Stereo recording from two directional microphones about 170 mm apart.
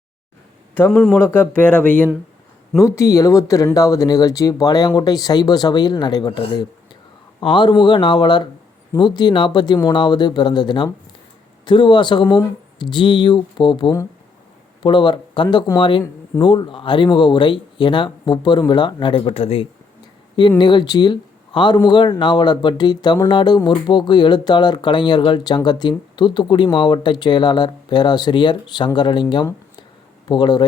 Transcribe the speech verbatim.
தமிழ் முழக்க பேரவையின் நூற்றி எழுபத்தி ரெண்டாவது நிகழ்ச்சி பாளையங்கோட்டை சைப சபையில் நடைபெற்றது. ஆறுமுக நாவலர் நூற்றி நாற்பத்தி மூணாவது பிறந்த தினம். திருவாசகமும் ஜி யு போப்பும் புலவர் கந்தகுமாரின் நூல் அறிமுக உரை என முப்பெரும் விழா நடைபெற்றது. இந்நிகழ்ச்சியில் ஆறுமுக நாவலர் பற்றி தமிழ்நாடு முற்போக்கு எழுத்தாளர் கலைஞர்கள் சங்கத்தின் தூத்துக்குடி மாவட்ட செயலாளர் பேராசிரியர் சங்கரலிங்கம் புகழுரை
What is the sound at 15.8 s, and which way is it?
Speech, 30° left (ahead or behind).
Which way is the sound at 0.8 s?
5° left (ahead or behind).